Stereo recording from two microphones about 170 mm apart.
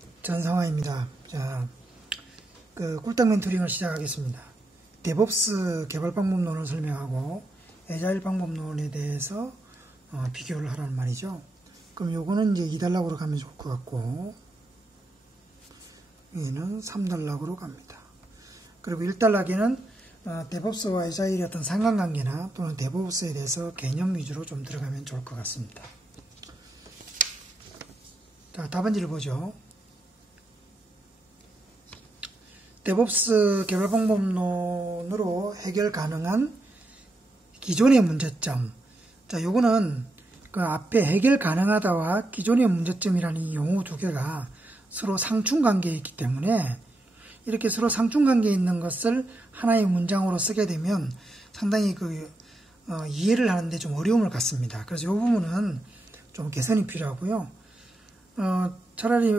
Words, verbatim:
전 상황입니다. 자, 그 꿀떡 멘토링을 시작하겠습니다. 데브옵스 개발 방법론을 설명하고 애자일 방법론에 대해서 어, 비교를 하라는 말이죠. 그럼 요거는 이제 이 단락으로 가면 좋을 것 같고, 여기는 삼 단락으로 갑니다. 그리고 일 단락에는 어, 데브옵스와 애자일의 어떤 상관관계나 또는 데브옵스에 대해서 개념 위주로 좀 들어가면 좋을 것 같습니다. 자, 답안지를 보죠. 데브옵스 개발 방법론으로 해결 가능한 기존의 문제점. 자, 요거는 그 앞에 해결 가능하다와 기존의 문제점이라는 이 용어 두 개가 서로 상충관계에 있기 때문에 이렇게 서로 상충관계에 있는 것을 하나의 문장으로 쓰게 되면 상당히 그 어, 이해를 하는데 좀 어려움을 갖습니다. 그래서 이 부분은 좀 개선이 필요하고요. 어, 차라리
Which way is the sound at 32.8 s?
10° right (ahead or behind).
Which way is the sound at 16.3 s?
15° right (ahead or behind).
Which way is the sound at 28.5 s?
5° right (ahead or behind).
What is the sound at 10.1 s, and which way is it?
Speech, centre (ahead or behind).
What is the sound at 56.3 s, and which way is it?
Speech, 15° right (ahead or behind).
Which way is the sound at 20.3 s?
20° left (ahead or behind).